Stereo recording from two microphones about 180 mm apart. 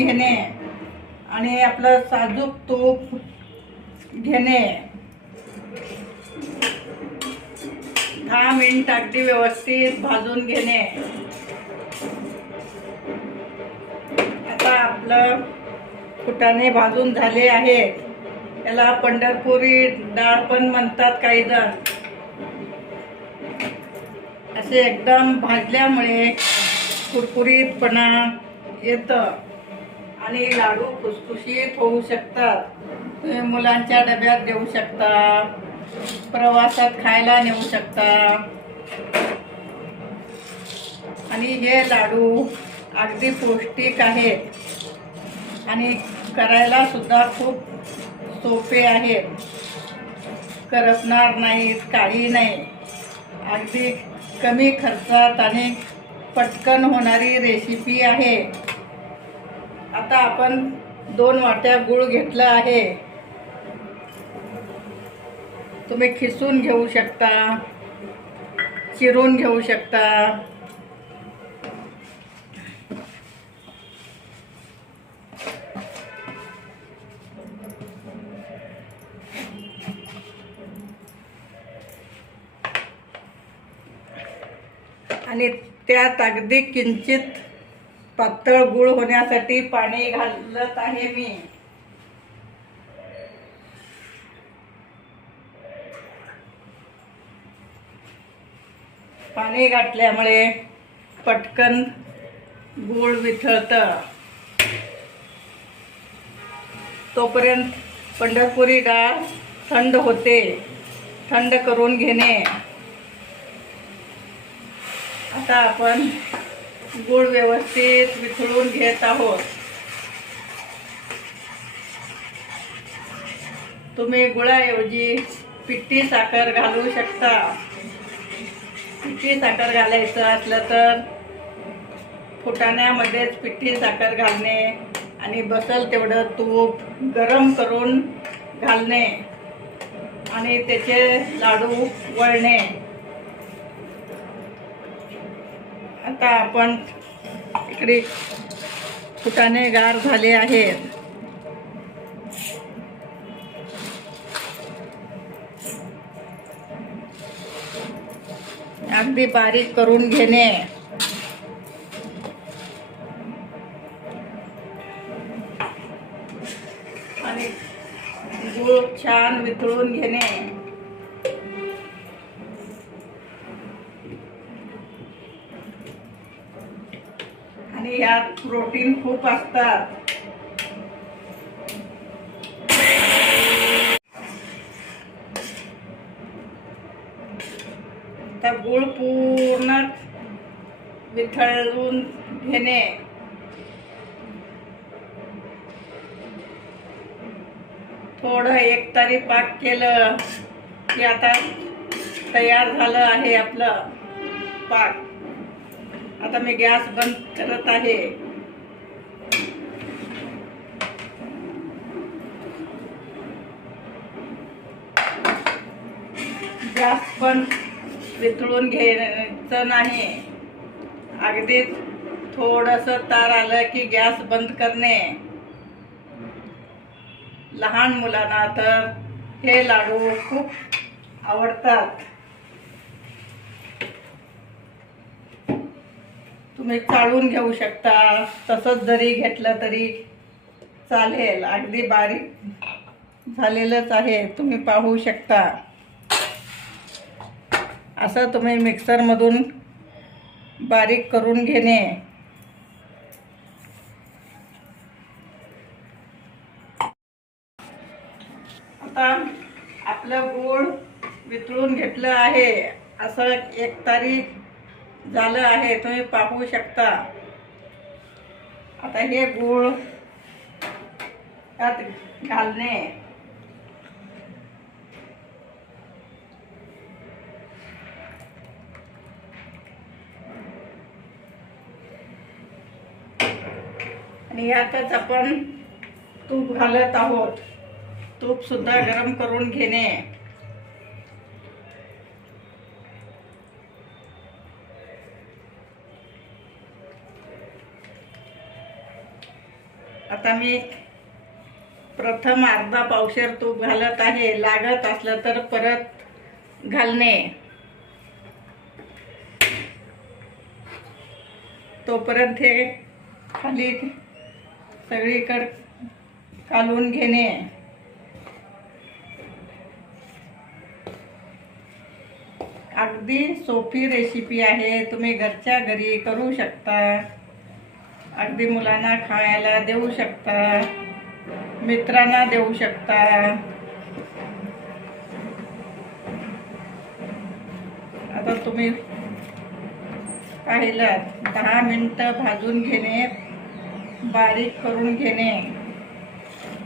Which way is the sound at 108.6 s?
40° right (ahead or behind).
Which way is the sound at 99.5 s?
30° right (ahead or behind).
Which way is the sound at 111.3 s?
40° right (ahead or behind).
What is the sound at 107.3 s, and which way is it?
A woman's voice, 35° right (ahead or behind).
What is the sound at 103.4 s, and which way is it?
Speech, 65° right (ahead or behind).